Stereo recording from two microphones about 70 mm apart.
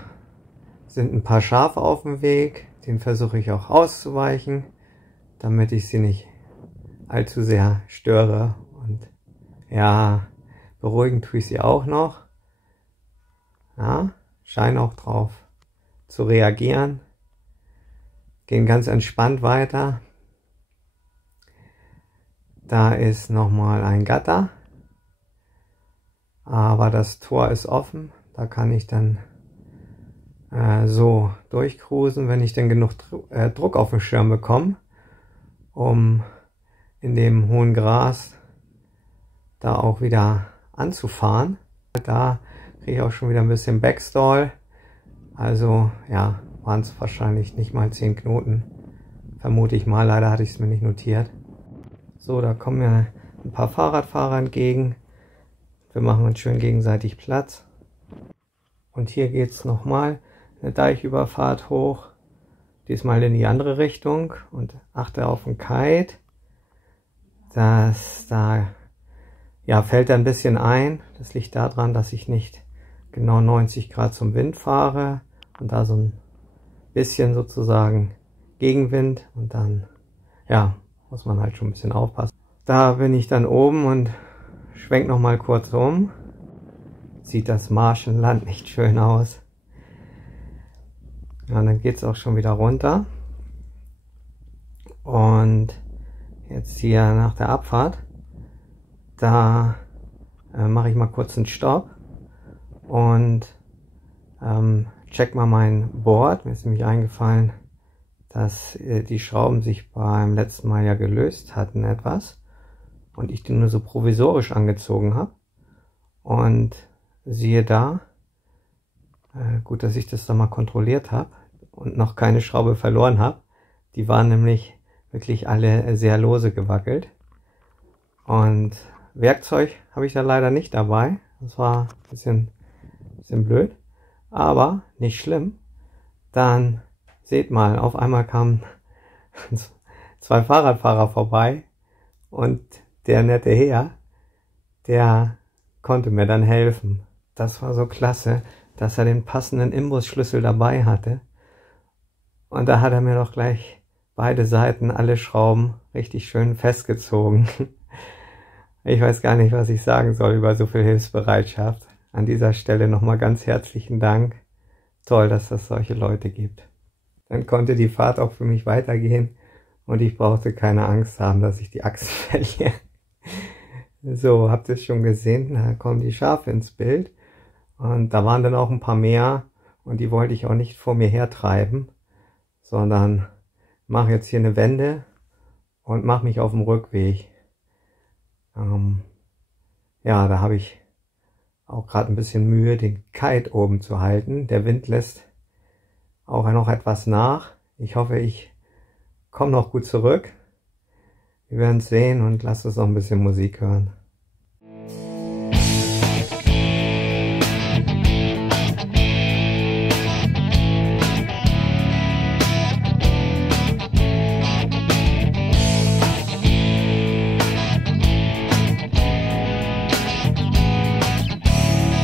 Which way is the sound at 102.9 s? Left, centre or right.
Right.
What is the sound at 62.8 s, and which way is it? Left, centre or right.
Speech, right.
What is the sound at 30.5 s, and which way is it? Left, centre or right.
Speech, right.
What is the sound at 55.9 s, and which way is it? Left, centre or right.
Speech, centre.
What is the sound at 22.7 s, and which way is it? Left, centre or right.
Speech, right.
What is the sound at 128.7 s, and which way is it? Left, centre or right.
Speech, right.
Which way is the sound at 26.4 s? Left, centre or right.
Right.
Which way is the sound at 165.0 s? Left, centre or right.
Right.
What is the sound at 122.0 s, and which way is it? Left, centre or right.
Speech, right.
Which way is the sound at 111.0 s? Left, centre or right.
Right.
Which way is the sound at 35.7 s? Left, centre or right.
Right.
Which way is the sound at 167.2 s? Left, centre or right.
Right.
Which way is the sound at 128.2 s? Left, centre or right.
Centre.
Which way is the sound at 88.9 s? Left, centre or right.
Centre.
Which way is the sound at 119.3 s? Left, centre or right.
Right.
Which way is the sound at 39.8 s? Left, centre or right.
Right.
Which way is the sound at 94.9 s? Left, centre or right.
Centre.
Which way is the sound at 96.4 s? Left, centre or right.
Right.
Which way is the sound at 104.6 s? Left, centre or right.
Centre.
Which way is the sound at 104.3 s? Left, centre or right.
Right.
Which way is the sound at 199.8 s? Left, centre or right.
Right.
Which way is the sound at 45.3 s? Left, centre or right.
Right.